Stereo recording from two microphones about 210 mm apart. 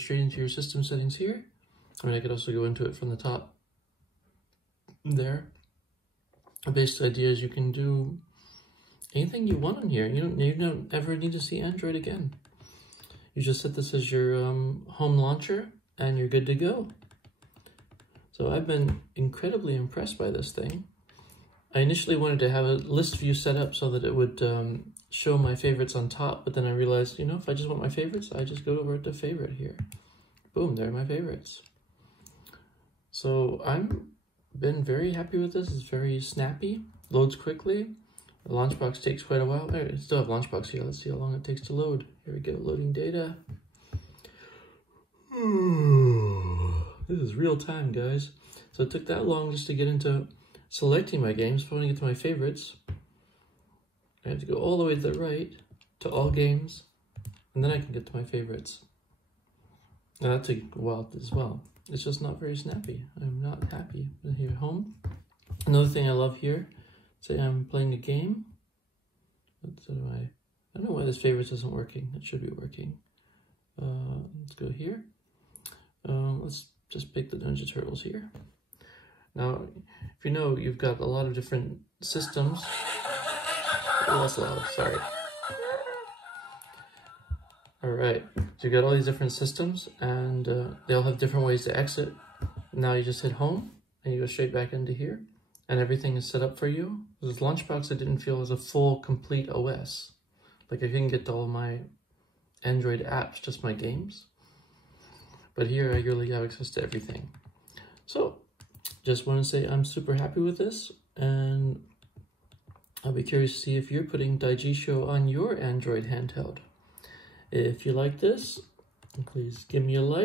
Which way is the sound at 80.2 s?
20° left (ahead or behind).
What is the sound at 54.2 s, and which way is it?
Speech, 25° left (ahead or behind).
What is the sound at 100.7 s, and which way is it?
Speech, 15° left (ahead or behind).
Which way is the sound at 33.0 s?
25° left (ahead or behind).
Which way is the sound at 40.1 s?
25° left (ahead or behind).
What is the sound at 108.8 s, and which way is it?
Speech, 25° left (ahead or behind).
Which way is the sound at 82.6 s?
5° left (ahead or behind).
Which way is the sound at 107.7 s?
25° left (ahead or behind).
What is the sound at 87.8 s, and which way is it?
Speech, 20° left (ahead or behind).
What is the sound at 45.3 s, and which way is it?
Wail, 25° left (ahead or behind).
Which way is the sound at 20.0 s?
25° left (ahead or behind).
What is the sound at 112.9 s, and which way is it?
Speech, 25° left (ahead or behind).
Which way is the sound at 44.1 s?
25° left (ahead or behind).